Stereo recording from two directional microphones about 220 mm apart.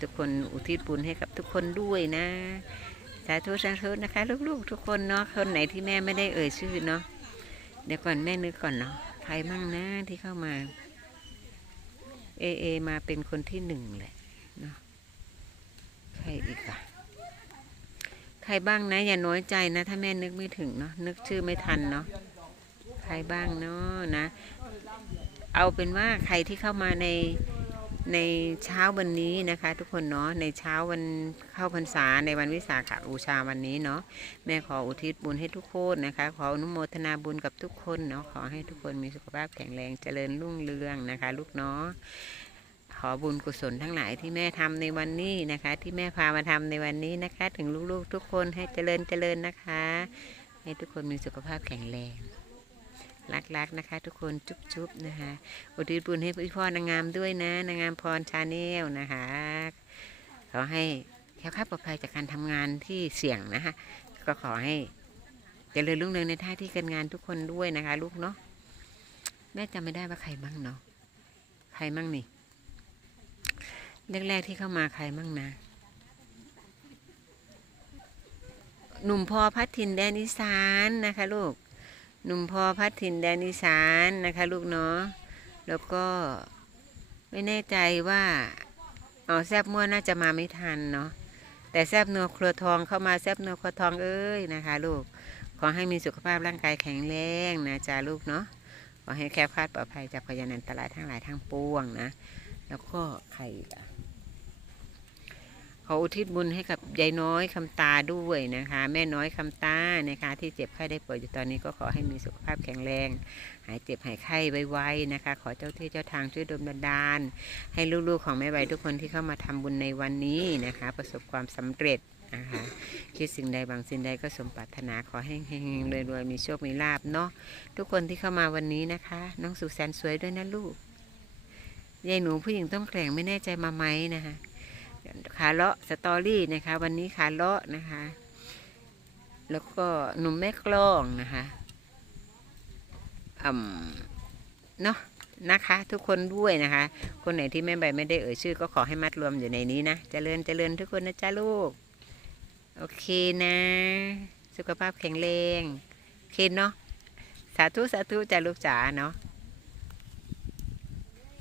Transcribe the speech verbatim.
ทุกคนอุทิศบุญให้กับทุกคนด้วยนะสาธุสาธุนะคะลูกๆทุกคนเนาะคนไหนที่แม่ไม่ได้เอ่ยชื่อเนาะเดี๋ยวก่อนแม่นึกก่อนเนาะใครมั่งนะที่เข้ามาเอเอมาเป็นคนที่หนึ่งแหละเนาะใครอีกอะใครบ้างนะอย่าน้อยใจนะถ้าแม่นึกไม่ถึงเนาะนึกชื่อไม่ทันเนาะใครบ้างเนาะนะเอาเป็นว่าใครที่เข้ามาในในเช้าวันนี้นะคะทุกคนเนาะในเช้าวันเข้าพรรษาในวันวิสาขบูชาวันนี้เนาะแม่ขออุทิศบุญให้ทุกคนนะคะขออนุโมทนาบุญกับทุกคนเนาะขอให้ทุกคนมีสุขภาพแข็งแรงเจริญรุ่งเรืองนะคะลูกเนาะขอบุญกุศลทั้งหลายที่แม่ทำในวันนี้นะคะที่แม่พามาทำในวันนี้นะคะถึงลูกๆทุกคนให้เจริญเจริญนะคะให้ทุกคนมีสุขภาพแข็งแรงรักๆนะคะทุกคนจุ๊บๆนะคะอุทิศบุญให้พี่พ่อนางงามด้วยนะนางงามพรชาแนลนะคะขอให้แคล้วคลาดปลอดภัยจากการทำงานที่เสี่ยงนะคะก็ขอให้เจริญรุ่งเรืองในท่าที่การงานทุกคนด้วยนะคะลูกเนาะแม่จำไม่ได้ว่าใครมั่งเนาะใครมั่งนี่แรกๆที่เข้ามาใครมั่งนะหนุ่มพอพัฒถิ่นแดนอีสานนะคะลูกหนุ่มพอพัฒถิ่นแดนอีสานนะคะลูกเนาะแล้วก็ไม่แน่ใจว่าอ๋อแซบมั่วน่าจะมาไม่ทันเนาะแต่แซบนัวครัวทองเข้ามาแซบนัวครัวทองเอ้ยนะคะลูกขอให้มีสุขภาพร่างกายแข็งแรงนะจ๊ะลูกเนาะขอให้แคล้วคลาดปลอดภัยจากพยานอันตรายทั้งหลายทั้งปวงนะแล้วก็ใครล่ะขออุทิศบุญให้กับยายน้อยคำตาด้วยนะคะแม่น้อยคำตานะคะที่เจ็บไข้ได้ป่วยอยู่ตอนนี้ก็ขอให้มีสุขภาพแข็งแรงหายเจ็บหายไข้ไวๆนะคะขอเจ้าที่เจ้าทางช่วยดลบันดาลให้ลูกๆของแม่ใบทุกคนที่เข้ามาทำบุญในวันนี้นะคะประสบความสำเร็จนะคะคิดสิ่งใดบางสิ่งใดก็สมปรารถนาขอให้เฮงๆรวยๆมีโชคมีลาภเนาะทุกคนที่เข้ามาวันนี้นะคะน้องสุแสนสวยด้วยนะลูกยายหนูผู้หญิงต้องแกร่งไม่แน่ใจมาไหมนะคะขาเลาะสตอรี่นะคะวันนี้ขาเลาะนะคะแล้วก็หนุ่มแม่กลองนะคะอืมเนาะนะคะทุกคนด้วยนะคะคนไหนที่แม่ใบไม่ได้เอ่ยชื่อก็ขอให้มัดรวมอยู่ในนี้นะเจริญเจริญทุกคนนะจ้าลูกโอเคนะสุขภาพแข็งแรงโอเคเนาะสาธุสาธุจ้าลูกจ๋าเนาะ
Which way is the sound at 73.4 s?
Centre (ahead or behind).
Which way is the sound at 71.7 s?
Centre (ahead or behind).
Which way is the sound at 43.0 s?
5° right (ahead or behind).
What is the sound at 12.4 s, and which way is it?
Speech, centre (ahead or behind).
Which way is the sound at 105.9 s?
Centre (ahead or behind).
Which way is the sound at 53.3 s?
5° right (ahead or behind).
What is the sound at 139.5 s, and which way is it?
Speech, 5° right (ahead or behind).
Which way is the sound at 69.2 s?
Centre (ahead or behind).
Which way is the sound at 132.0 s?
5° right (ahead or behind).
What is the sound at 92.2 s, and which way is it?
Speech, 5° right (ahead or behind).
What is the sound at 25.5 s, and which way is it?
Speech, centre (ahead or behind).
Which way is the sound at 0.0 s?
Centre (ahead or behind).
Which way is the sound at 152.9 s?
Centre (ahead or behind).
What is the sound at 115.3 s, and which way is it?
Speech, 5° right (ahead or behind).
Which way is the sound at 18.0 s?
Centre (ahead or behind).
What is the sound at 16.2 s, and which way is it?
Speech, centre (ahead or behind).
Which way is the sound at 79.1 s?
Centre (ahead or behind).